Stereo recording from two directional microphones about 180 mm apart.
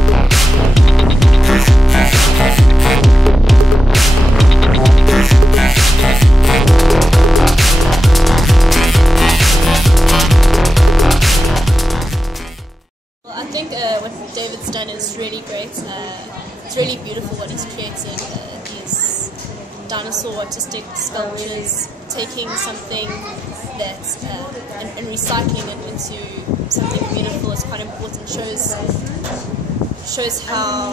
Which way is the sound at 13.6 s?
20° right (ahead or behind).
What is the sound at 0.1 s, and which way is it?
Music, centre (ahead or behind).